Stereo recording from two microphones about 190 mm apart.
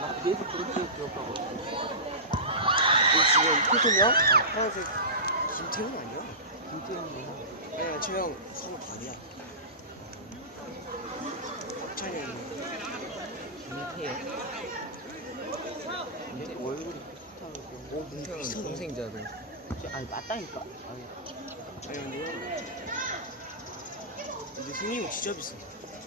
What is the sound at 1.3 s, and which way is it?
Speech, 25° right (ahead or behind).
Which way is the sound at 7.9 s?
50° left (ahead or behind).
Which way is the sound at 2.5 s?
25° right (ahead or behind).